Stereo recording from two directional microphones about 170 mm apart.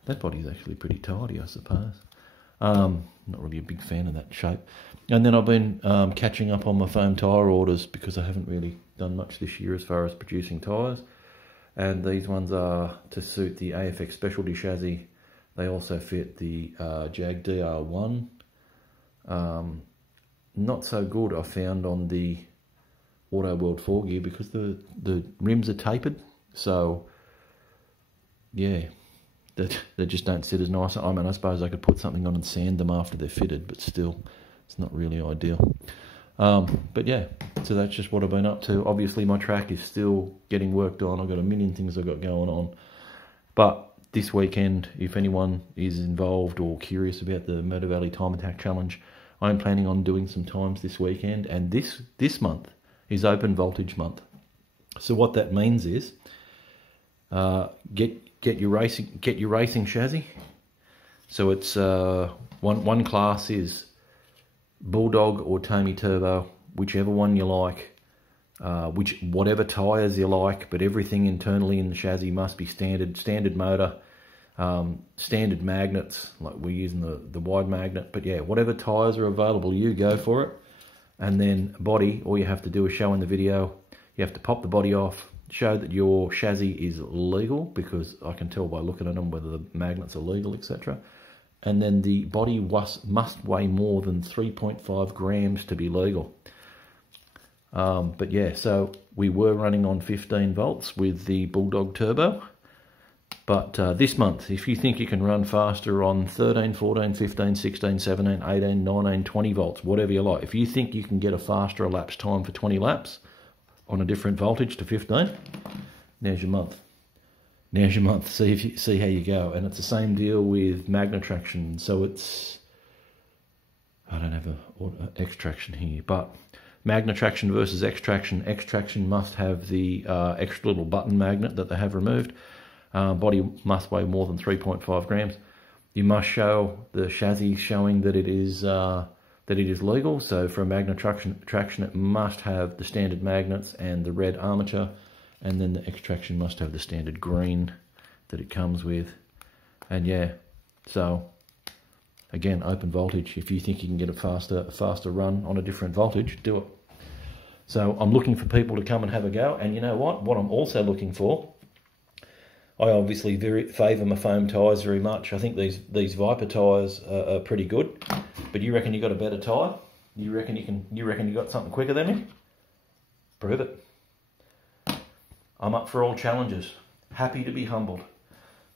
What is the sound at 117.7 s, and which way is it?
Speech, 55° right (ahead or behind).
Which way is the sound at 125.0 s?
30° right (ahead or behind).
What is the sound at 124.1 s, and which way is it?
Speech, 45° right (ahead or behind).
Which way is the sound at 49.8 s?
30° right (ahead or behind).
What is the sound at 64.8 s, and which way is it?
Speech, 15° right (ahead or behind).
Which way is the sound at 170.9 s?
10° left (ahead or behind).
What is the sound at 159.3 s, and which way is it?
Speech, 10° right (ahead or behind).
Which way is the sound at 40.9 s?
30° right (ahead or behind).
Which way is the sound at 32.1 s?
25° right (ahead or behind).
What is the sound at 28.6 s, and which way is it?
Speech, 40° right (ahead or behind).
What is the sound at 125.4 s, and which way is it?
Speech, centre (ahead or behind).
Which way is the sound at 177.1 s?
15° right (ahead or behind).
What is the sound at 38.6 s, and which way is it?
Speech, 20° right (ahead or behind).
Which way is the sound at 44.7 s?
5° left (ahead or behind).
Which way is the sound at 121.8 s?
35° right (ahead or behind).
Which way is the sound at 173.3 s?
5° left (ahead or behind).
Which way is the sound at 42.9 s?
25° right (ahead or behind).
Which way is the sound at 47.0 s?
35° right (ahead or behind).